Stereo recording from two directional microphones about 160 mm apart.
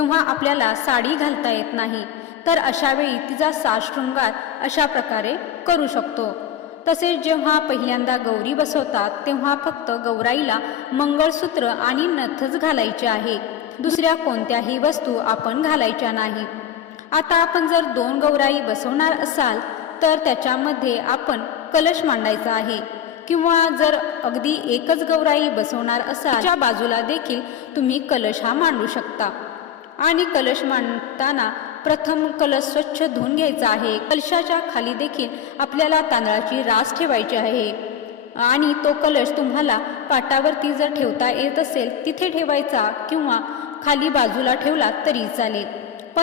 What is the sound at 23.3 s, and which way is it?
A woman's voice, 50° left (ahead or behind).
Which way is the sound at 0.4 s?
45° left (ahead or behind).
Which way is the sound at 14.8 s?
50° left (ahead or behind).